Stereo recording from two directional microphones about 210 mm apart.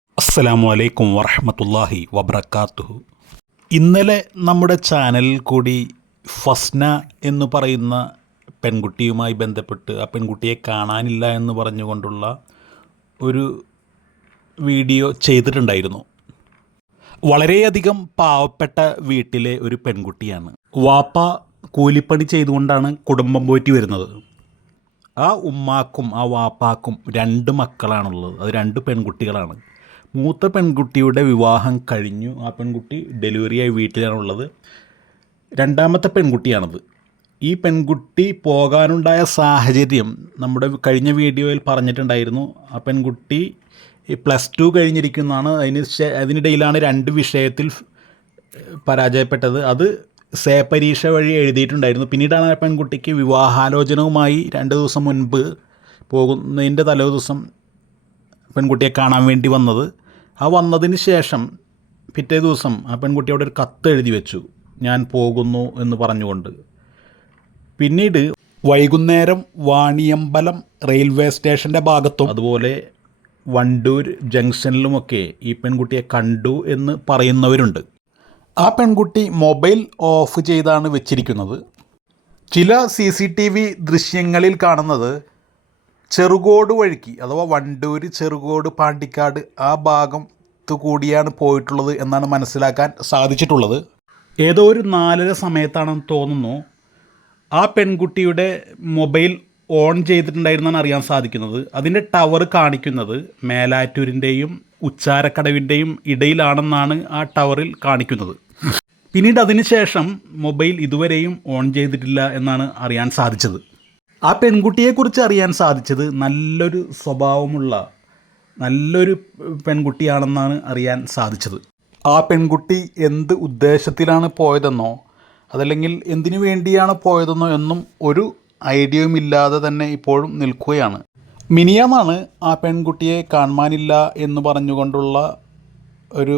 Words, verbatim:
അസ്സലാമു അലൈക്കും വറഹ്മത്തുള്ളാഹി വബറകാതുഹു. ഇന്നലെ നമ്മുടെ ചാനലിൽ കൂടി ഫസ്ന എന്ന് പറയുന്ന പെൺകുട്ടിയുമായി ബന്ധപ്പെട്ട് ആ പെൺകുട്ടിയെ കാണാനില്ല എന്ന് പറഞ്ഞുകൊണ്ടുള്ള ഒരു വീഡിയോ ചെയ്തിട്ടുണ്ടായിരുന്നു. വളരെയധികം പാവപ്പെട്ട വീട്ടിലെ ഒരു പെൺകുട്ടിയാണ്. വാപ്പ കൂലിപ്പണി ചെയ്തുകൊണ്ടാണ് കുടുംബം പോറ്റി വരുന്നത്. ആ ഉമ്മാക്കും ആ വാപ്പാക്കും രണ്ട് മക്കളാണുള്ളത്. അത് രണ്ട് പെൺകുട്ടികളാണ്. മൂത്ത പെൺകുട്ടിയുടെ വിവാഹം കഴിഞ്ഞു. ആ പെൺകുട്ടി ഡെലിവറിയായി വീട്ടിലാണുള്ളത്. രണ്ടാമത്തെ പെൺകുട്ടിയാണത്. ഈ പെൺകുട്ടി പോകാനുണ്ടായ സാഹചര്യം നമ്മുടെ കഴിഞ്ഞ വീഡിയോയിൽ പറഞ്ഞിട്ടുണ്ടായിരുന്നു. ആ പെൺകുട്ടി പ്ലസ് ടു കഴിഞ്ഞിരിക്കുന്നതാണ്. അതിന് അതിനിടയിലാണ് രണ്ട് വിഷയത്തിൽ പരാജയപ്പെട്ടത്. അത് സേ പരീക്ഷ വഴി എഴുതിയിട്ടുണ്ടായിരുന്നു. പിന്നീടാണ് ആ പെൺകുട്ടിക്ക് വിവാഹാലോചനവുമായി രണ്ട് ദിവസം മുൻപ് പോകുന്നതിൻ്റെ തലേ ദിവസം പെൺകുട്ടിയെ കാണാൻ വേണ്ടി വന്നത്. ആ വന്നതിന് ശേഷം പിറ്റേ ദിവസം ആ പെൺകുട്ടിയോട് ഒരു കത്ത് എഴുതി വെച്ചു, ഞാൻ പോകുന്നു എന്ന് പറഞ്ഞുകൊണ്ട്. പിന്നീട് വൈകുന്നേരം വാണിയമ്പലം റെയിൽവേ സ്റ്റേഷൻ്റെ ഭാഗത്തും അതുപോലെ വണ്ടൂർ ജംഗ്ഷനിലുമൊക്കെ ഈ പെൺകുട്ടിയെ കണ്ടു എന്ന് പറയുന്നവരുണ്ട്. ആ പെൺകുട്ടി മൊബൈൽ ഓഫ് ചെയ്താണ് വെച്ചിരിക്കുന്നത്. ചില സി സി ടി വി ദൃശ്യങ്ങളിൽ കാണുന്നത് ചെറുകോട് വഴിക്ക് അഥവാ വണ്ടൂർ ചെറുകോട് പാണ്ടിക്കാട് ആ ഭാഗത്തു കൂടിയാണ് പോയിട്ടുള്ളത് എന്നാണ് മനസ്സിലാക്കാൻ സാധിച്ചിട്ടുള്ളത്. ഏതോ ഒരു നാലര സമയത്താണെന്ന് തോന്നുന്നു ആ പെൺകുട്ടിയുടെ മൊബൈൽ ഓൺ ചെയ്തിട്ടുണ്ടായിരുന്നാണ് അറിയാൻ സാധിക്കുന്നത്. അതിൻ്റെ ടവർ കാണിക്കുന്നത് മേലാറ്റൂരിൻ്റെയും ഉച്ചാരക്കടവിൻ്റെയും ഇടയിലാണെന്നാണ് ആ ടവറിൽ കാണിക്കുന്നത്. പിന്നീട് അതിന് ശേഷം മൊബൈൽ ഇതുവരെയും ഓൺ ചെയ്തിട്ടില്ല എന്നാണ് അറിയാൻ സാധിച്ചത്. ആ പെൺകുട്ടിയെക്കുറിച്ച് അറിയാൻ സാധിച്ചത് നല്ലൊരു സ്വഭാവമുള്ള നല്ലൊരു പെൺകുട്ടിയാണെന്നാണ് അറിയാൻ സാധിച്ചത്. ആ പെൺകുട്ടി എന്ത് ഉദ്ദേശത്തിലാണ് പോയതെന്നോ അതല്ലെങ്കിൽ എന്തിനു വേണ്ടിയാണ് പോയതെന്നോ എന്നും ഒരു ഐഡിയയുമില്ലാതെ തന്നെ ഇപ്പോഴും നിൽക്കുകയാണ്. മിനിയാന്നാണ് ആ പെൺകുട്ടിയെ കാണാനില്ല എന്ന് പറഞ്ഞുകൊണ്ടുള്ള ഒരു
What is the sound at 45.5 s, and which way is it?
Speech, 20° right (ahead or behind).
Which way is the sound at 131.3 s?
30° right (ahead or behind).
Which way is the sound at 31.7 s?
25° right (ahead or behind).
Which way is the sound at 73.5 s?
15° right (ahead or behind).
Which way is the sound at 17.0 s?
45° right (ahead or behind).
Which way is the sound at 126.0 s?
30° right (ahead or behind).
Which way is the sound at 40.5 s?
25° right (ahead or behind).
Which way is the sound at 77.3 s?
30° right (ahead or behind).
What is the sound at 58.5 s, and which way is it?
Speech, 20° right (ahead or behind).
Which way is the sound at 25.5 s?
25° right (ahead or behind).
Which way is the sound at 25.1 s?
40° right (ahead or behind).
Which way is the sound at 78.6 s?
30° right (ahead or behind).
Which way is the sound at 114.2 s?
15° right (ahead or behind).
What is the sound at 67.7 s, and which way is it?
Speech, 25° right (ahead or behind).